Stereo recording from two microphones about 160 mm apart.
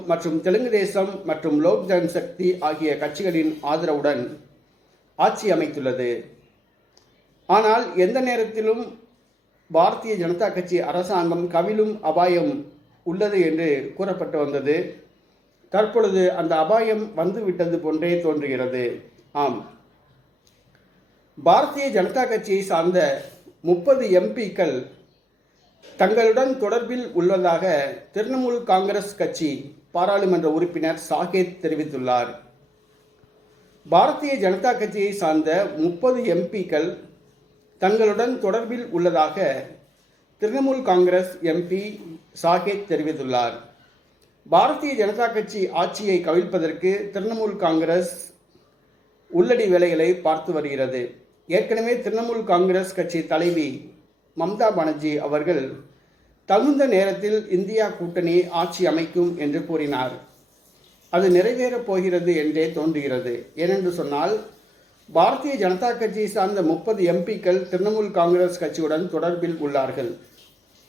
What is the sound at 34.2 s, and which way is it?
Speech, 20° right (ahead or behind).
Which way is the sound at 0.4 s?
20° right (ahead or behind).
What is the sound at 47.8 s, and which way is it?
Speech, 20° right (ahead or behind).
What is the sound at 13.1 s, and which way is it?
Speech, 20° right (ahead or behind).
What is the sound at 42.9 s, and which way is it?
A man's voice, centre (ahead or behind).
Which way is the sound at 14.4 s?
Centre (ahead or behind).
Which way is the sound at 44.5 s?
20° right (ahead or behind).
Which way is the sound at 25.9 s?
20° right (ahead or behind).